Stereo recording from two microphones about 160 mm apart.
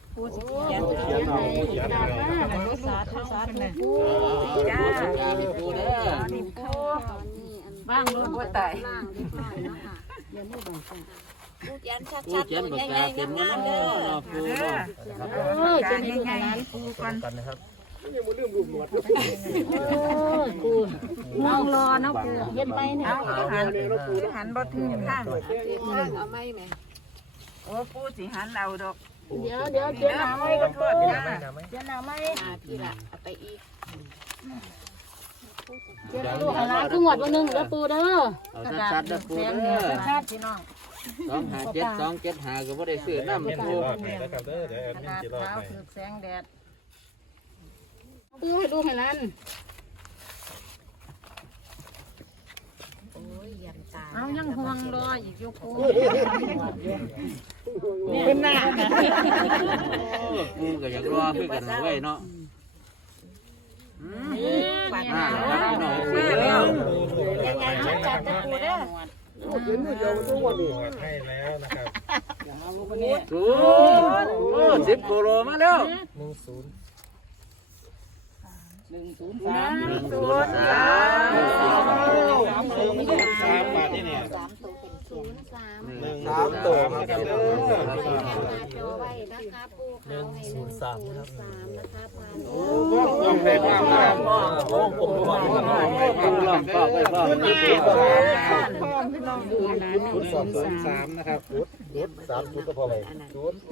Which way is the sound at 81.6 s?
35° right (ahead or behind).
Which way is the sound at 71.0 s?
60° left (ahead or behind).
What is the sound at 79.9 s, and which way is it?
Speech, 15° right (ahead or behind).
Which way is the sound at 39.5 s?
20° right (ahead or behind).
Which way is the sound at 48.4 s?
65° left (ahead or behind).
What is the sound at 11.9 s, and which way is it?
Speech, 35° right (ahead or behind).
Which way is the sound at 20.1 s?
20° left (ahead or behind).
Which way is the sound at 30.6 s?
Centre (ahead or behind).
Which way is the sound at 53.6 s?
15° right (ahead or behind).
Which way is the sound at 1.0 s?
20° right (ahead or behind).